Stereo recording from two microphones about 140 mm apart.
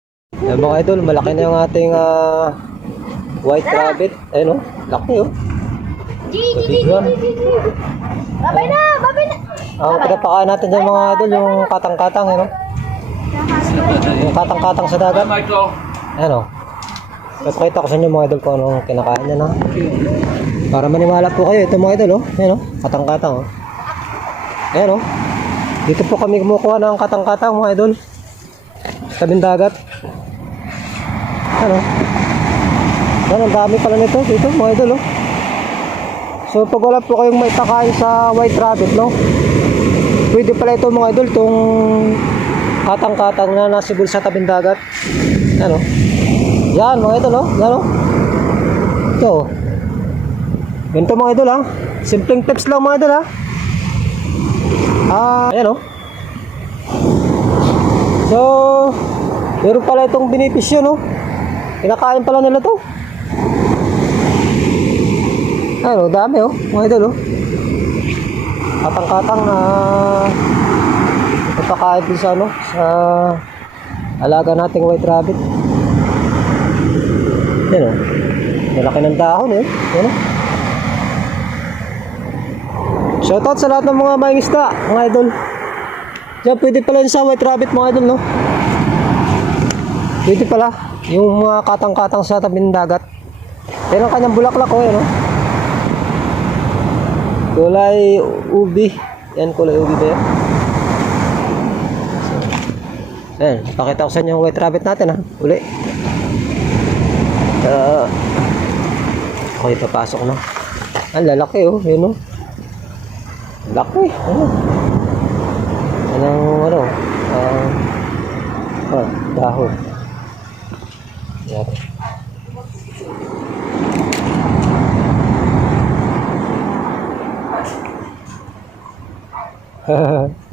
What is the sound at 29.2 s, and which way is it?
Speech, 15° left (ahead or behind).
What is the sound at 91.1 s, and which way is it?
Speech, 45° left (ahead or behind).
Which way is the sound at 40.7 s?
40° left (ahead or behind).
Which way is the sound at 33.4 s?
15° left (ahead or behind).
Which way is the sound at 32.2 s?
15° left (ahead or behind).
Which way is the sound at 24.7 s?
40° left (ahead or behind).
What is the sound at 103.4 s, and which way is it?
Speech, 55° left (ahead or behind).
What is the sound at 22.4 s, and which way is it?
Speech, 30° left (ahead or behind).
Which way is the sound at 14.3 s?
5° left (ahead or behind).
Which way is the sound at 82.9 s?
Centre (ahead or behind).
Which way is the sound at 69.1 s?
10° left (ahead or behind).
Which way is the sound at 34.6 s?
15° left (ahead or behind).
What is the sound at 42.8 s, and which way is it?
Speech, 10° left (ahead or behind).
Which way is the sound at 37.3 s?
40° left (ahead or behind).